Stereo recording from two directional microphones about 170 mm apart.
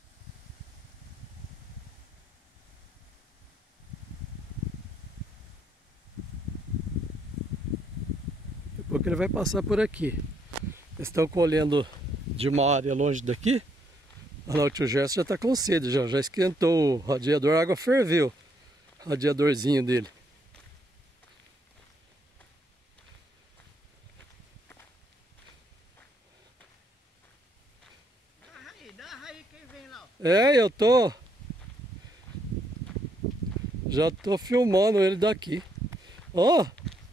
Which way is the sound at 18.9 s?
20° right (ahead or behind).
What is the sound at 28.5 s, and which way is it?
Music, centre (ahead or behind).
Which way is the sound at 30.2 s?
25° right (ahead or behind).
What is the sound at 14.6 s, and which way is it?
Speech, 20° right (ahead or behind).